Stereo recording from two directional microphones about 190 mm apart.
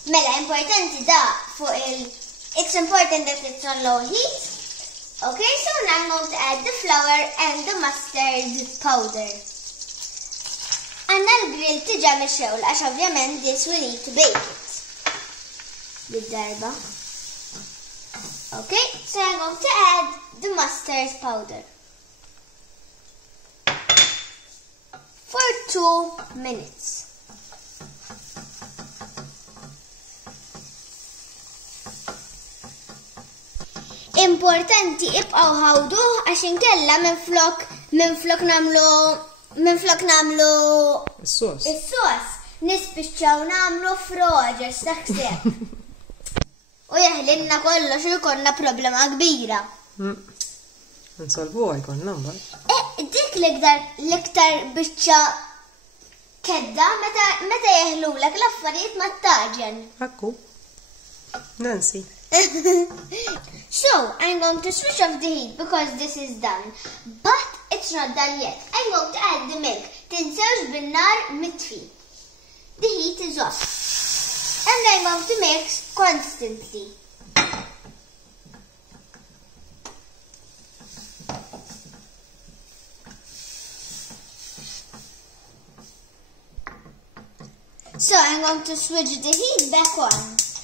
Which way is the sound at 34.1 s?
40° left (ahead or behind).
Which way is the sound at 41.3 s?
30° left (ahead or behind).